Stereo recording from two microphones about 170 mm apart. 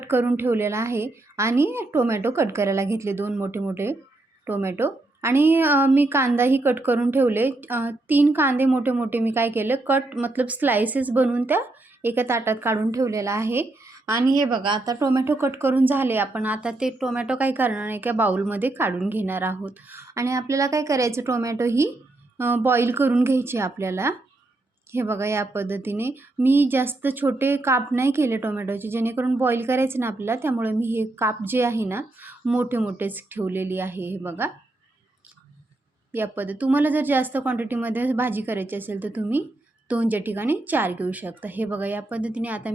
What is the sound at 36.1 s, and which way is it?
Speech, 10° right (ahead or behind).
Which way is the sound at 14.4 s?
25° right (ahead or behind).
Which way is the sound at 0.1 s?
10° right (ahead or behind).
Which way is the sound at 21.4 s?
15° right (ahead or behind).